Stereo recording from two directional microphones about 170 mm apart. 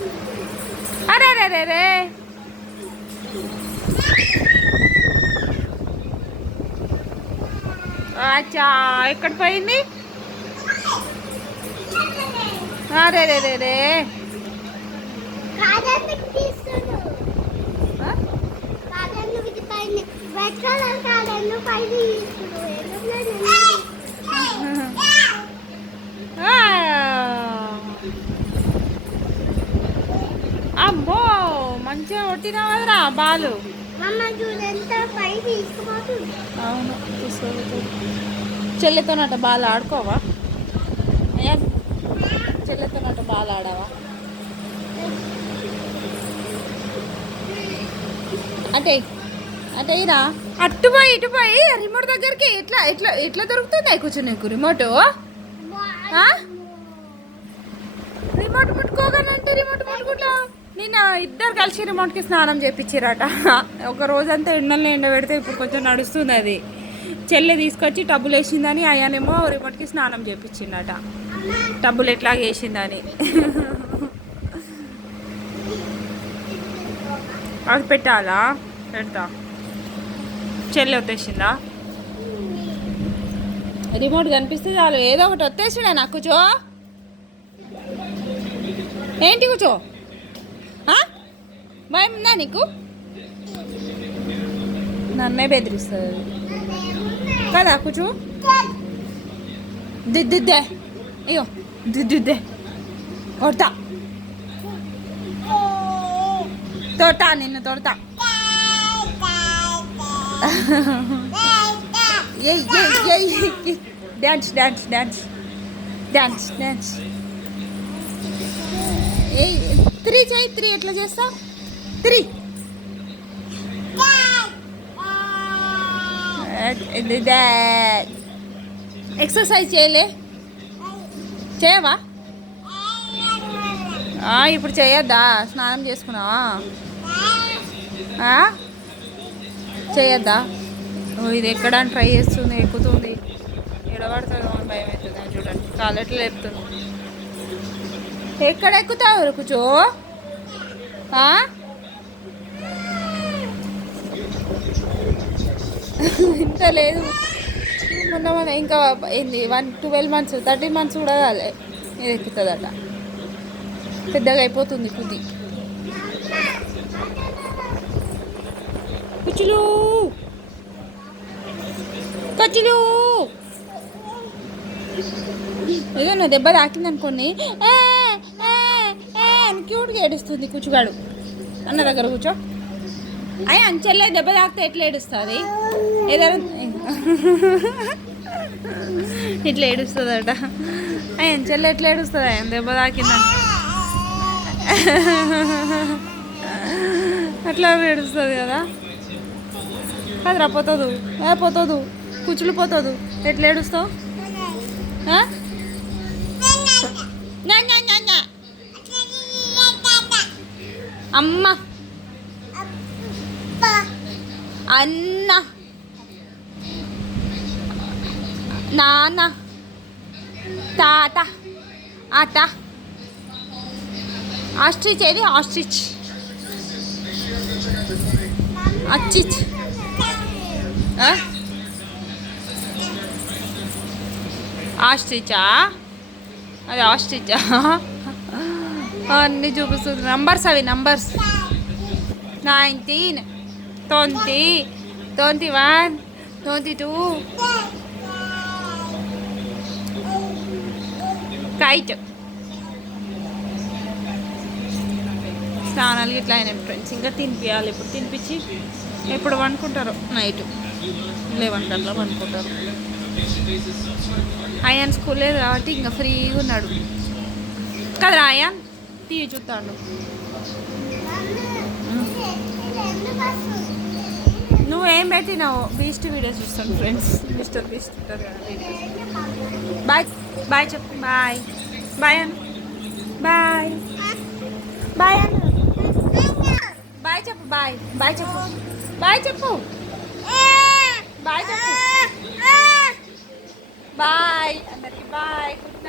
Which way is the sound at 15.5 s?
5° left (ahead or behind).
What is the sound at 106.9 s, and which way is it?
A child's voice, 15° right (ahead or behind).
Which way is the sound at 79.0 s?
Centre (ahead or behind).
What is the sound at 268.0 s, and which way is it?
A woman's voice, 10° right (ahead or behind).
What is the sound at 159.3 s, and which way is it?
A woman's voice, 25° right (ahead or behind).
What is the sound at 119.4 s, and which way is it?
A woman's voice, 20° right (ahead or behind).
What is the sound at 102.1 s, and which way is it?
A child's voice, 5° right (ahead or behind).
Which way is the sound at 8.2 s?
10° right (ahead or behind).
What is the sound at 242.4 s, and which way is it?
A woman's voice, 15° right (ahead or behind).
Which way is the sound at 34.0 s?
10° left (ahead or behind).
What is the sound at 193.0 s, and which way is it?
Speech, 20° right (ahead or behind).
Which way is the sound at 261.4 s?
5° left (ahead or behind).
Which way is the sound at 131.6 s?
25° right (ahead or behind).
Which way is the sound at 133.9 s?
5° right (ahead or behind).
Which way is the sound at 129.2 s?
25° right (ahead or behind).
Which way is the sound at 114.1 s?
15° right (ahead or behind).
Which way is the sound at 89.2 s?
35° right (ahead or behind).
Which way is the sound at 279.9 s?
20° left (ahead or behind).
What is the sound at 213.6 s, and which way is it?
Babbling, 10° right (ahead or behind).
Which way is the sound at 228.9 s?
25° right (ahead or behind).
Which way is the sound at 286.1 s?
25° right (ahead or behind).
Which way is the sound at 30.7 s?
10° right (ahead or behind).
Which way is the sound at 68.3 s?
20° right (ahead or behind).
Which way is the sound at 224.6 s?
25° right (ahead or behind).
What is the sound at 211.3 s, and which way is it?
A woman's voice, 35° right (ahead or behind).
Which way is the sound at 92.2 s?
35° right (ahead or behind).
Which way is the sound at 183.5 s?
20° right (ahead or behind).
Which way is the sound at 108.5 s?
30° left (ahead or behind).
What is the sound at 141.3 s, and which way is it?
Speech, 10° right (ahead or behind).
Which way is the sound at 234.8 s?
10° right (ahead or behind).